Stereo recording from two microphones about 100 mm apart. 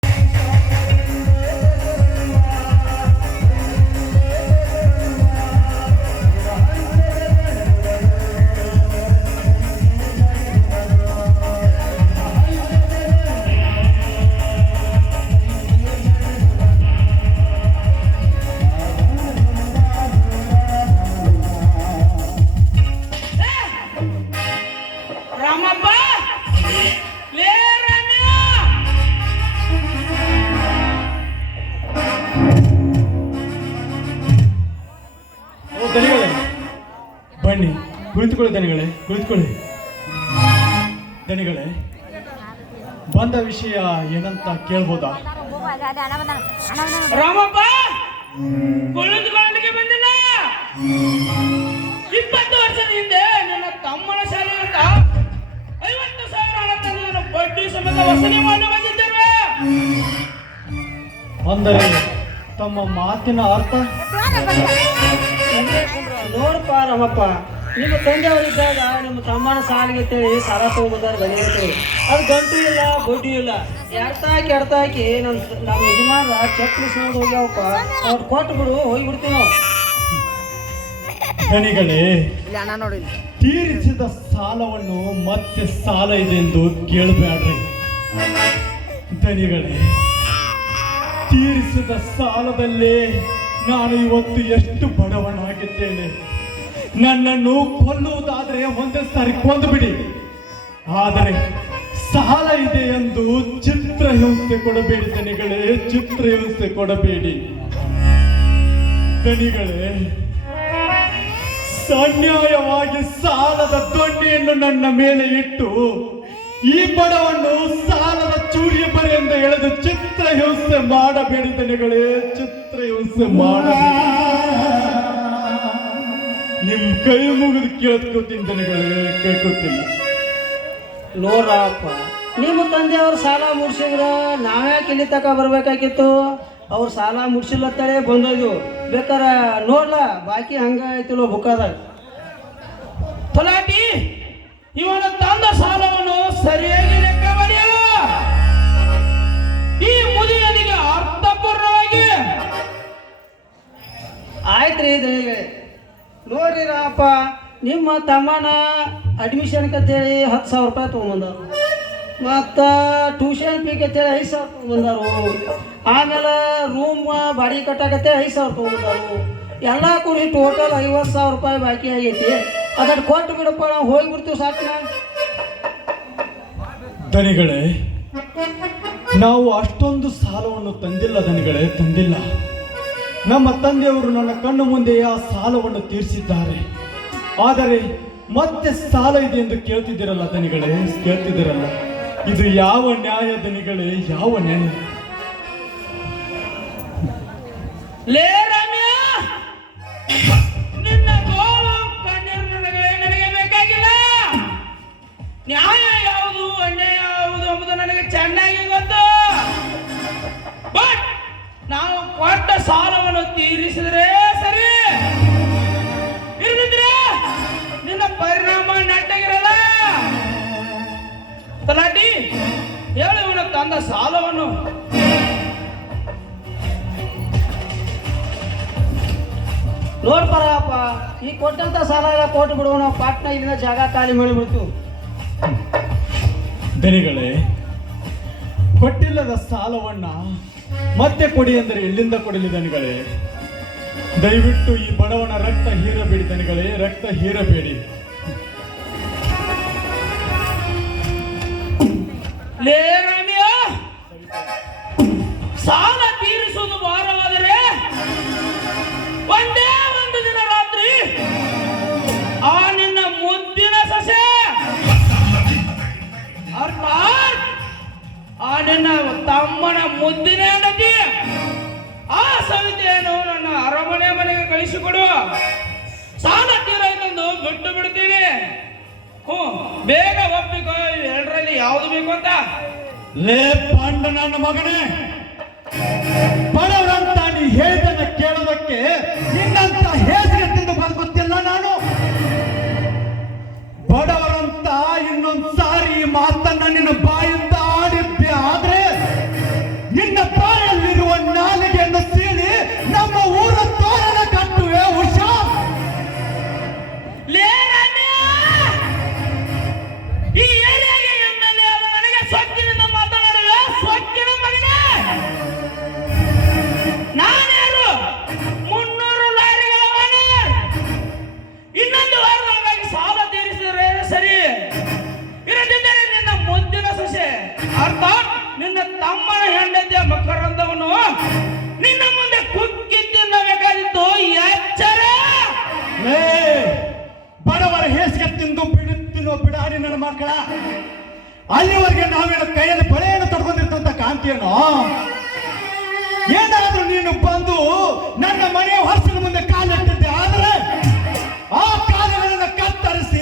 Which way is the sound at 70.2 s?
35° left (ahead or behind).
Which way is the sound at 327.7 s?
40° right (ahead or behind).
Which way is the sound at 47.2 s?
75° right (ahead or behind).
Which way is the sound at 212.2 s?
50° right (ahead or behind).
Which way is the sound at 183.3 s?
50° right (ahead or behind).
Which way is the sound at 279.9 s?
50° right (ahead or behind).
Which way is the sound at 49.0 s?
70° right (ahead or behind).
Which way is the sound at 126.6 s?
60° right (ahead or behind).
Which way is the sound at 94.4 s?
55° right (ahead or behind).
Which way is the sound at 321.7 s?
40° right (ahead or behind).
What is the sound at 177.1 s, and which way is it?
A man's voice, 55° right (ahead or behind).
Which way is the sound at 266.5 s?
50° right (ahead or behind).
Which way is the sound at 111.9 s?
55° right (ahead or behind).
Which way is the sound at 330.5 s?
45° right (ahead or behind).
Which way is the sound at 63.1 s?
55° right (ahead or behind).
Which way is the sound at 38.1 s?
50° right (ahead or behind).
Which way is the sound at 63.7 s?
40° left (ahead or behind).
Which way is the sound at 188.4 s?
55° right (ahead or behind).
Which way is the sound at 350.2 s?
35° right (ahead or behind).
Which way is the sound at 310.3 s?
40° right (ahead or behind).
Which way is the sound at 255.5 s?
50° right (ahead or behind).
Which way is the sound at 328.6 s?
45° right (ahead or behind).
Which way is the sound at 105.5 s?
50° right (ahead or behind).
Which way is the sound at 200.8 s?
50° right (ahead or behind).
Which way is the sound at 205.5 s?
50° right (ahead or behind).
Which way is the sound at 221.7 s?
50° right (ahead or behind).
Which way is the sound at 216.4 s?
50° right (ahead or behind).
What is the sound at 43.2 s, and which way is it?
Speech, 45° right (ahead or behind).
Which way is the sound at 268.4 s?
50° right (ahead or behind).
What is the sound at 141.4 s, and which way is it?
A man's voice, 55° right (ahead or behind).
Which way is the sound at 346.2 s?
40° right (ahead or behind).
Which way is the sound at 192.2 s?
50° right (ahead or behind).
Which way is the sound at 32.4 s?
50° right (ahead or behind).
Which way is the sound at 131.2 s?
55° right (ahead or behind).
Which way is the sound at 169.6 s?
55° right (ahead or behind).